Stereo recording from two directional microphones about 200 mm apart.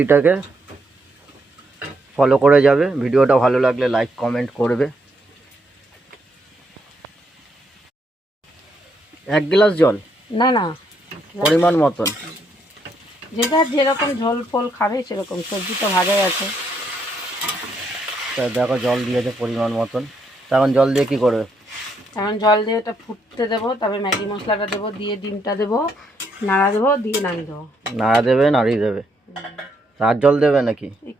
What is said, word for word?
এটাকে ফলো করে যাবে। ভিডিওটা ভালো লাগলে লাইক কমেন্ট করবে। এক গ্লাস জল না না পরিমাণ মতন, যেটা যেরকম ঝোল ফল খাবে সেরকম। সবজি তো ভাজাই আছে। তা দেখো জল দিয়েছে পরিমাণ মতন। তখন জল দিয়ে কি করবে? এখন জল দিয়ে এটা ফুটতে দেবো, তবে ম্যাগি মশলাটা দেবো, দিয়ে ডিমটা দেবো, নাড়া দেবো, দিয়ে নাড়িয়ে দেবো। নাড়া দেবে, নাড়িয়ে দেবে। আর জল দেবে নাকি?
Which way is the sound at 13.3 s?
20° left (ahead or behind).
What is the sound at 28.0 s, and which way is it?
Speech, centre (ahead or behind).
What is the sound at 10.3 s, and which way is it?
Speech, 20° left (ahead or behind).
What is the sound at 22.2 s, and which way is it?
Speech, 20° left (ahead or behind).